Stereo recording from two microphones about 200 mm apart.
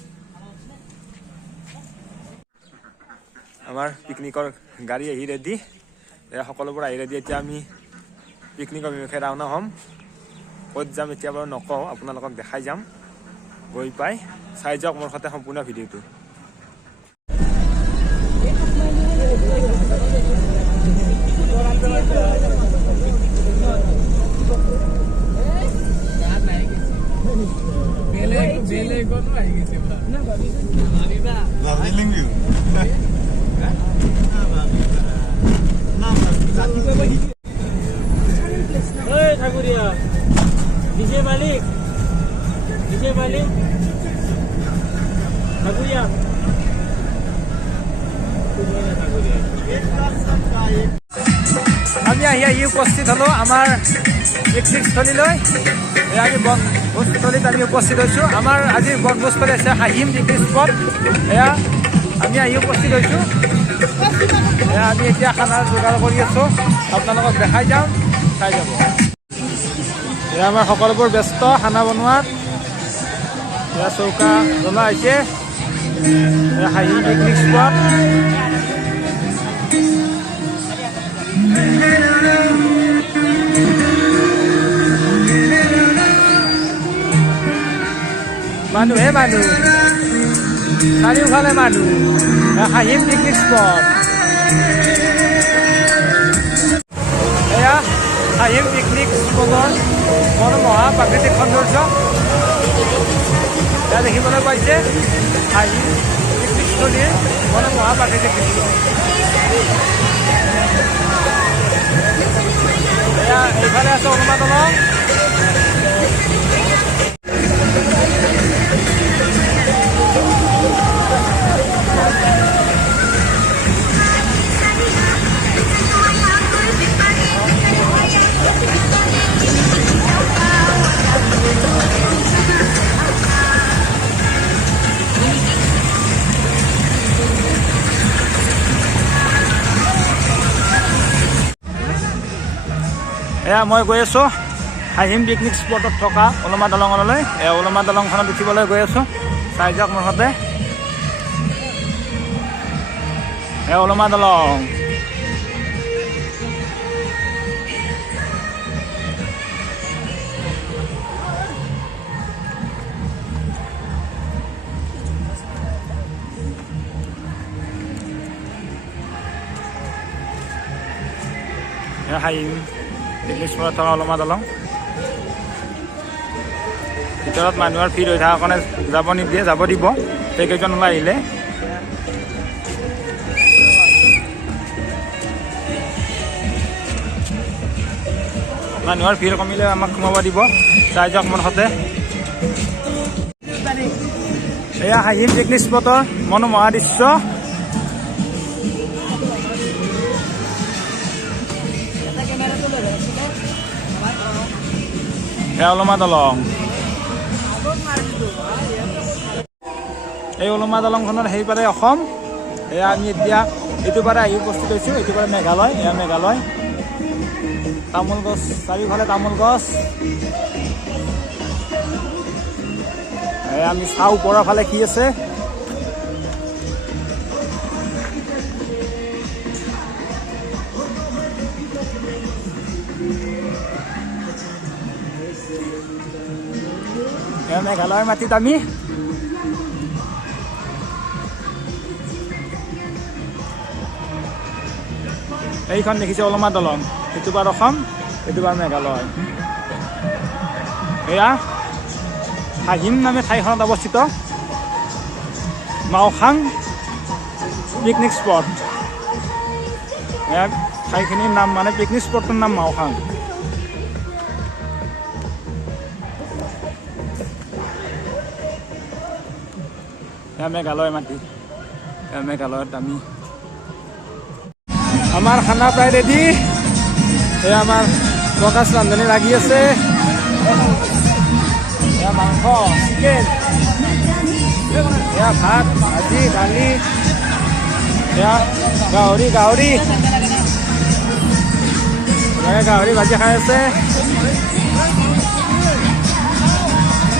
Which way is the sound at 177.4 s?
5° left (ahead or behind).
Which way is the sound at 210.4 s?
Centre (ahead or behind).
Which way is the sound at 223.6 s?
10° left (ahead or behind).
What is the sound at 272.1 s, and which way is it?
Speech, 5° left (ahead or behind).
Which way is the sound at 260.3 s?
5° left (ahead or behind).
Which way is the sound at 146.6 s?
5° left (ahead or behind).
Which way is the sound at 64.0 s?
55° left (ahead or behind).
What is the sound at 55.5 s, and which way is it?
Speech, 60° left (ahead or behind).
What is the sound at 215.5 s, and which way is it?
Speech, 20° left (ahead or behind).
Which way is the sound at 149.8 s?
10° left (ahead or behind).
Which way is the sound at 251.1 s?
Centre (ahead or behind).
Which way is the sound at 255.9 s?
Centre (ahead or behind).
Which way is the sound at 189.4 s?
15° left (ahead or behind).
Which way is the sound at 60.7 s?
50° left (ahead or behind).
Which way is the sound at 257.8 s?
Centre (ahead or behind).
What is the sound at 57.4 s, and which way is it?
Speech, centre (ahead or behind).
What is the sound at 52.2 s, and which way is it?
Speech, 5° left (ahead or behind).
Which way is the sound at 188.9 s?
5° left (ahead or behind).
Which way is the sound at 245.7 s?
Centre (ahead or behind).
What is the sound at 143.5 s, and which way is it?
Speech, 10° left (ahead or behind).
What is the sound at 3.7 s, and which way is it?
A man's voice, centre (ahead or behind).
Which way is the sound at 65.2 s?
Centre (ahead or behind).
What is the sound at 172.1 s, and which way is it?
Speech, 5° left (ahead or behind).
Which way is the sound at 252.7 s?
Centre (ahead or behind).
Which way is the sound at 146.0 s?
20° left (ahead or behind).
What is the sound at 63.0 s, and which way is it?
Speech, 65° left (ahead or behind).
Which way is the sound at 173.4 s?
5° left (ahead or behind).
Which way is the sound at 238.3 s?
10° left (ahead or behind).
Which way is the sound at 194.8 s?
15° left (ahead or behind).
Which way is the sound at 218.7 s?
15° left (ahead or behind).